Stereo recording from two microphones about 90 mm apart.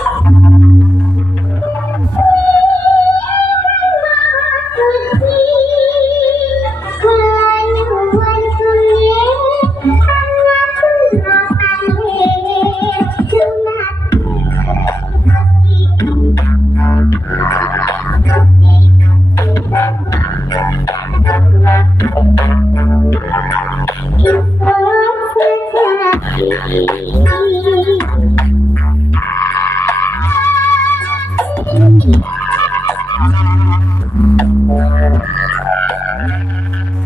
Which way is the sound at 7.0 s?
30° left (ahead or behind).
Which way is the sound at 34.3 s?
15° left (ahead or behind).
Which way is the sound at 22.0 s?
40° left (ahead or behind).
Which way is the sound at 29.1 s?
30° left (ahead or behind).